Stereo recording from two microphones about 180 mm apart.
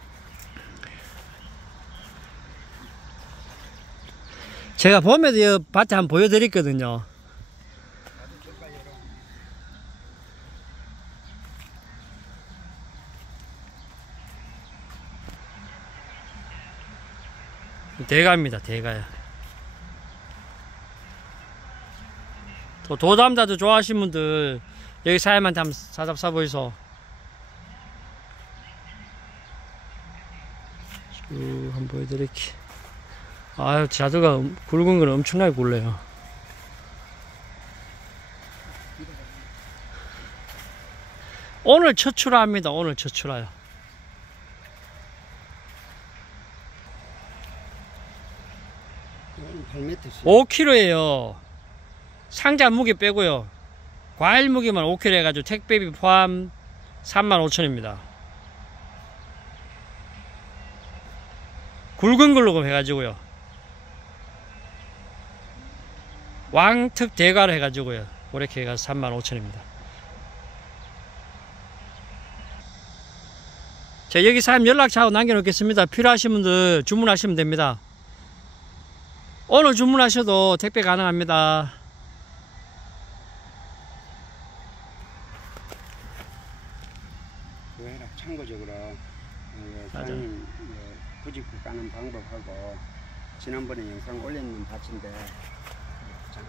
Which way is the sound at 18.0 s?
5° left (ahead or behind).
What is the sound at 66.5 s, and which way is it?
Speech, centre (ahead or behind).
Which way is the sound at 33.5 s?
5° left (ahead or behind).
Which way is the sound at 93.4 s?
20° left (ahead or behind).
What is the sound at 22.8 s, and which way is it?
Speech, 10° left (ahead or behind).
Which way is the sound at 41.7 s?
5° left (ahead or behind).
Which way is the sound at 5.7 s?
5° left (ahead or behind).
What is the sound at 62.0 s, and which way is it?
Speech, centre (ahead or behind).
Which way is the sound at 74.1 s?
5° left (ahead or behind).